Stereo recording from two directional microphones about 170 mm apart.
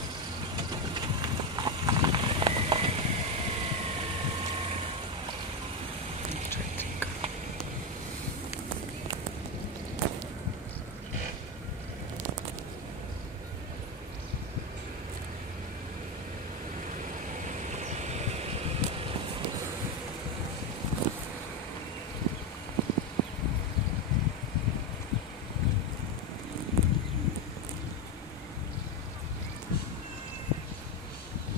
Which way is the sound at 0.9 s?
25° right (ahead or behind).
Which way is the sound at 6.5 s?
15° left (ahead or behind).